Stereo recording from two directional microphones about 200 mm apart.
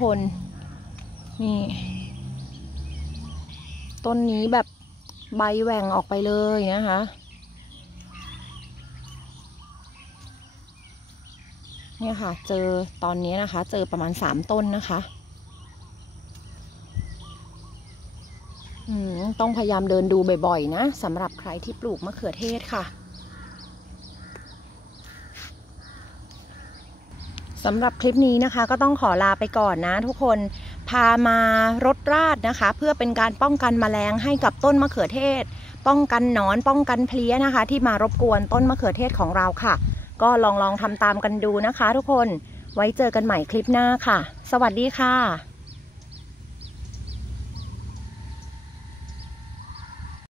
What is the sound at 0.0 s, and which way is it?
Speech, 30° left (ahead or behind).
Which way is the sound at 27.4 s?
20° left (ahead or behind).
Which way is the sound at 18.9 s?
20° left (ahead or behind).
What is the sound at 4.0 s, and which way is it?
Speech, 15° left (ahead or behind).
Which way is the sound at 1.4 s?
30° left (ahead or behind).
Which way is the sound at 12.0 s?
20° left (ahead or behind).